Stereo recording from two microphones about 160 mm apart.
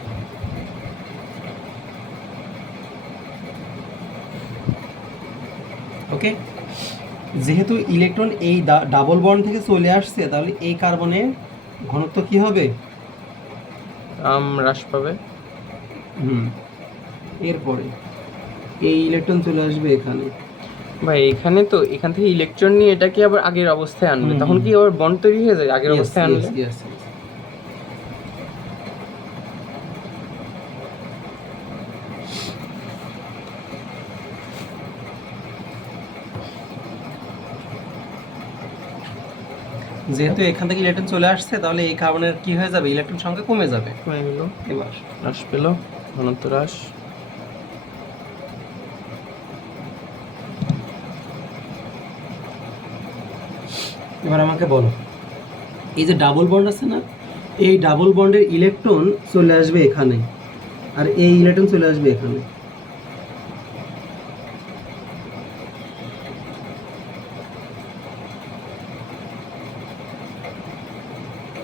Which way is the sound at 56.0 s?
40° right (ahead or behind).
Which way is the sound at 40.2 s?
30° right (ahead or behind).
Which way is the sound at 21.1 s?
35° left (ahead or behind).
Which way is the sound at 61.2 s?
30° right (ahead or behind).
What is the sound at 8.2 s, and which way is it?
Speech, 50° right (ahead or behind).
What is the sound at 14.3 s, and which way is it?
Speech, 35° left (ahead or behind).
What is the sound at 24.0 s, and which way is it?
Speech, 30° left (ahead or behind).